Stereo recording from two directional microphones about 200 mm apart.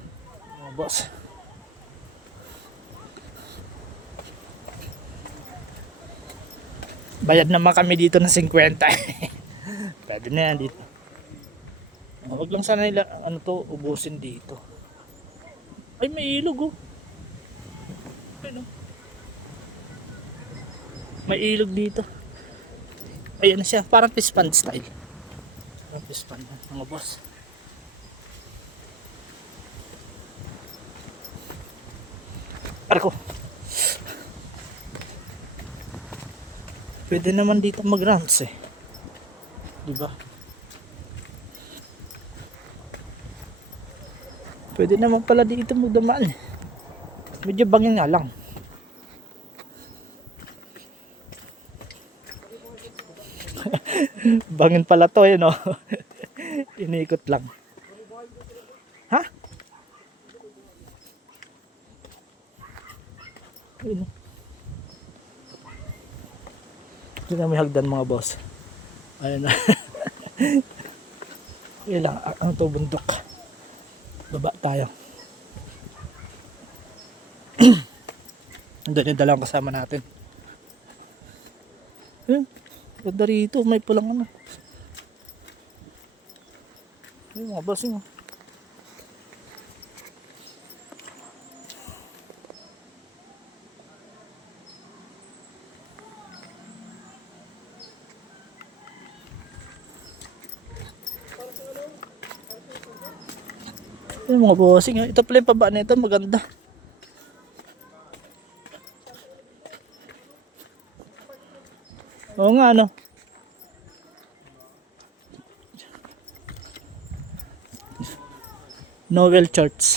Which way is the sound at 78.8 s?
35° right (ahead or behind).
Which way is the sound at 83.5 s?
40° right (ahead or behind).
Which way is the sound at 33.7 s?
50° right (ahead or behind).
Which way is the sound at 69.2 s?
40° left (ahead or behind).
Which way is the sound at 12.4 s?
35° right (ahead or behind).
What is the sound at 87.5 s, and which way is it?
Speech, 10° right (ahead or behind).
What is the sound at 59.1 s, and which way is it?
Speech, 45° right (ahead or behind).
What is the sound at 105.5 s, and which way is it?
Speech, 60° right (ahead or behind).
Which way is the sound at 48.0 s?
40° right (ahead or behind).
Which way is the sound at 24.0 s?
45° right (ahead or behind).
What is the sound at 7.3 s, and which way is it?
Speech, 45° right (ahead or behind).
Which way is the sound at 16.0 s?
35° right (ahead or behind).